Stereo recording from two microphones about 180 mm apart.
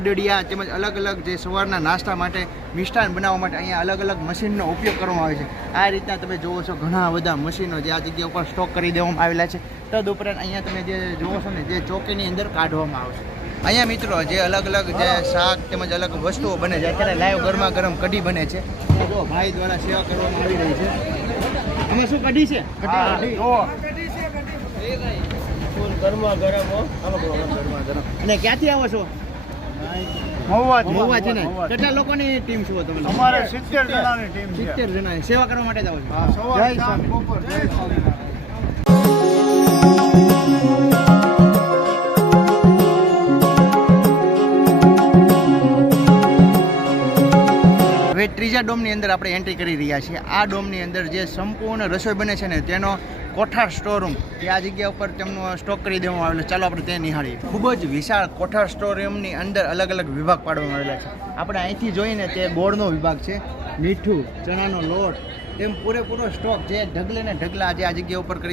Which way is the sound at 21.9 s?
55° right (ahead or behind).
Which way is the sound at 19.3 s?
45° right (ahead or behind).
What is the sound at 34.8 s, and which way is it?
Speech, 60° right (ahead or behind).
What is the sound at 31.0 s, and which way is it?
Speech, 50° right (ahead or behind).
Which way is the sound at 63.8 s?
65° right (ahead or behind).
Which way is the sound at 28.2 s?
45° right (ahead or behind).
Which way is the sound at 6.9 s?
25° left (ahead or behind).